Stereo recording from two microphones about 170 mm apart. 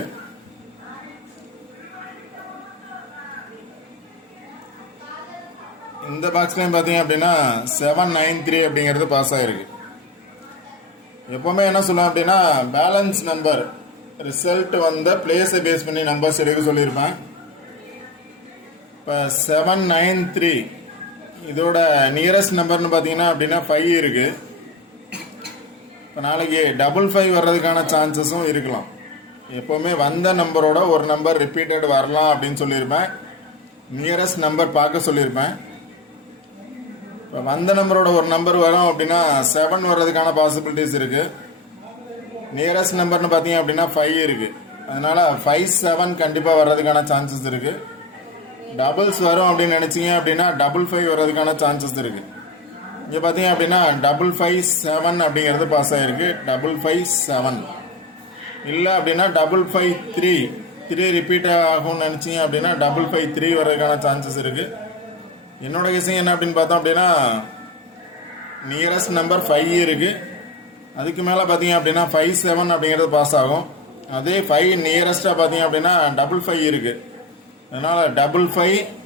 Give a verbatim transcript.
இந்த பாக்ஸ்லையும் பார்த்தீங்க அப்படின்னா செவன் நைன் த்ரீ அப்படிங்கிறது பாஸ் ஆகிருக்கு. எப்போவுமே என்ன சொல்லுவேன் அப்படின்னா பேலன்ஸ் நம்பர் ரிசல்ட் வந்த பிளேஸை பேஸ் பண்ணி நம்பர்ஸ் எடுக்க சொல்லியிருப்பேன். இப்போ செவன் நைன் த்ரீ இதோட நியரஸ்ட் நம்பர்னு பார்த்தீங்கன்னா அப்படின்னா ஃபைவ் இருக்குது. இப்போ நாளைக்கு டபுள் ஃபைவ் வர்றதுக்கான சான்சஸும் இருக்கலாம். எப்போவுமே வந்த நம்பரோட ஒரு நம்பர் ரிப்பீட்டட் வரலாம் அப்படின்னு சொல்லியிருப்பேன். நியரஸ்ட் நம்பர் பார்க்க சொல்லியிருப்பேன். இப்போ வந்த நம்பரோட ஒரு நம்பர் வரும் அப்படின்னா செவன் வர்றதுக்கான பாசிபிலிட்டிஸ் இருக்குது. நியரஸ்ட் நம்பர்னு பார்த்தீங்க அப்படின்னா ஃபைவ் இருக்குது. அதனால் ஃபைவ் செவன் கண்டிப்பாக வர்றதுக்கான சான்சஸ் இருக்குது. டபுள்ஸ் வரும் அப்படின்னு நினச்சிங்க அப்படின்னா டபுள் ஃபைவ் வர்றதுக்கான சான்சஸ் இருக்குது. இங்கே பார்த்தீங்க அப்படின்னா டபுள் ஃபைவ் செவன் அப்படிங்கிறது பாஸ் ஆகிருக்கு. டபுள் ஃபைவ் செவன் இல்லை அப்படின்னா double five three three repeat ஆகும்னு நினச்சிங்க அப்படின்னா டபுள் ஃபைவ் த்ரீ வர்றதுக்கான சான்சஸ் இருக்குது. என்னோட கெஸிங் என்ன அப்படின்னு பார்த்தோம் அப்படின்னா நியரஸ்ட் நம்பர் ஃபைவ் இருக்குது. அதுக்கு மேலே பார்த்தீங்க அப்படின்னா ஃபைவ் செவன் அப்படிங்கிறது பாஸ் ஆகும். அதே ஃபைவ் நியரஸ்ட்டாக பார்த்தீங்க அப்படின்னா டபுள் ஃபைவ் இருக்குது. அதனால் டபுள் ஃபைவ்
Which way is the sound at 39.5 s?
35° left (ahead or behind).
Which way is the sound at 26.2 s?
35° left (ahead or behind).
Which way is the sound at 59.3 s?
35° left (ahead or behind).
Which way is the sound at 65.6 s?
35° left (ahead or behind).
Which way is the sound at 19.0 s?
35° left (ahead or behind).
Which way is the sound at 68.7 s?
35° left (ahead or behind).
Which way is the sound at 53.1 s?
35° left (ahead or behind).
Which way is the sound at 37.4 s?
35° left (ahead or behind).